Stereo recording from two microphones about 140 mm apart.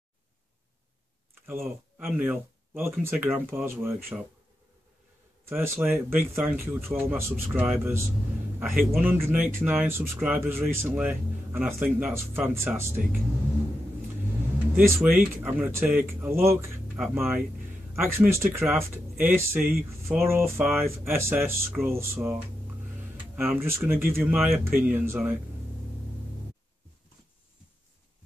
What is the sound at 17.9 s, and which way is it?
Speech, 15° right (ahead or behind).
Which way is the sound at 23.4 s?
15° right (ahead or behind).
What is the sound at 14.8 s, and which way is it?
Speech, 15° right (ahead or behind).